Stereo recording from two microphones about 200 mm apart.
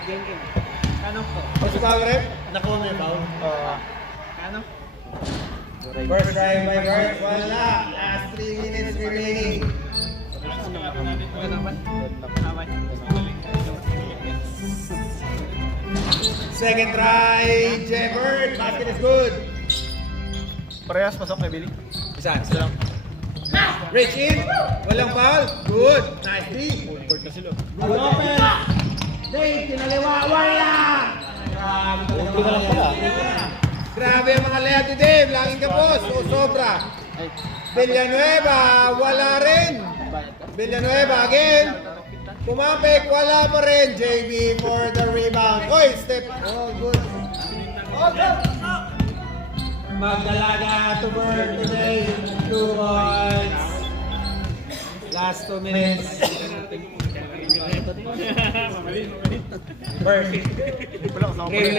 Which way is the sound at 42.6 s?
45° right (ahead or behind).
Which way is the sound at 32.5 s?
35° left (ahead or behind).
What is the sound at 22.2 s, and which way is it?
Speech, 45° right (ahead or behind).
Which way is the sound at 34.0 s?
55° right (ahead or behind).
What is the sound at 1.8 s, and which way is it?
A man's voice, 40° right (ahead or behind).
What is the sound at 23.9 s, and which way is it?
Speech, 40° right (ahead or behind).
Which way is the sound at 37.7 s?
45° right (ahead or behind).